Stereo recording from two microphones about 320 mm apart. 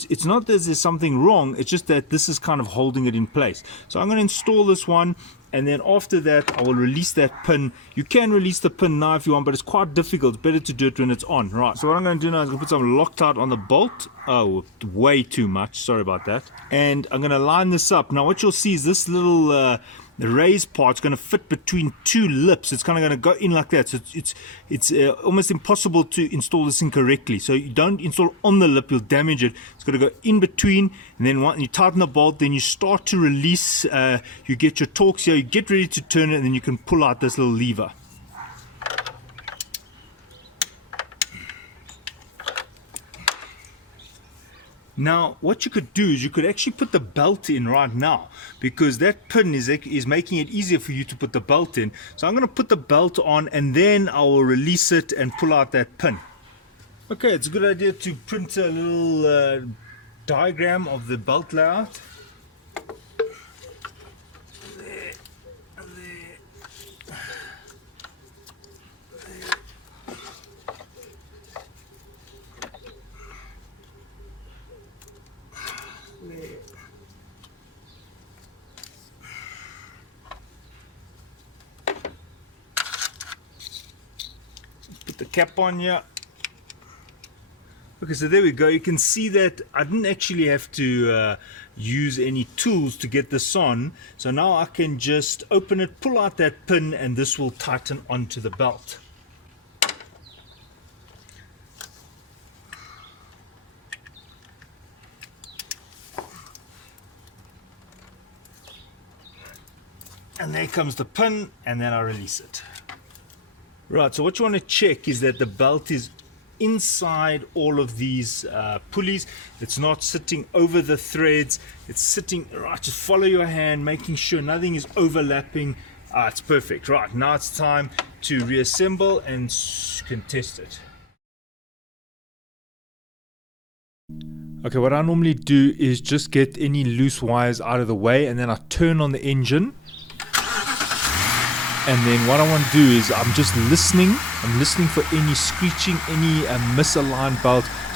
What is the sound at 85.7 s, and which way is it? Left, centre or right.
Speech, left.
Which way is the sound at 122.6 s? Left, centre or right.
Centre.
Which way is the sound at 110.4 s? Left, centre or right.
Left.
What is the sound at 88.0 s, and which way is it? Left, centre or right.
Speech, left.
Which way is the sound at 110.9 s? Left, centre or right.
Left.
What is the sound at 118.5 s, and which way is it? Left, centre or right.
Speech, left.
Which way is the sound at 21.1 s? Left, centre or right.
Left.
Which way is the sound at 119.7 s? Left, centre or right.
Left.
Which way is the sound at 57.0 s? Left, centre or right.
Centre.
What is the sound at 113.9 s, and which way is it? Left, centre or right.
A man's voice, left.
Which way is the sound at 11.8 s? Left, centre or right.
Centre.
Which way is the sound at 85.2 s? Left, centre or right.
Left.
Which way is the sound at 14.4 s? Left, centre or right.
Left.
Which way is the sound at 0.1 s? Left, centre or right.
Centre.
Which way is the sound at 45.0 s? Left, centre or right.
Left.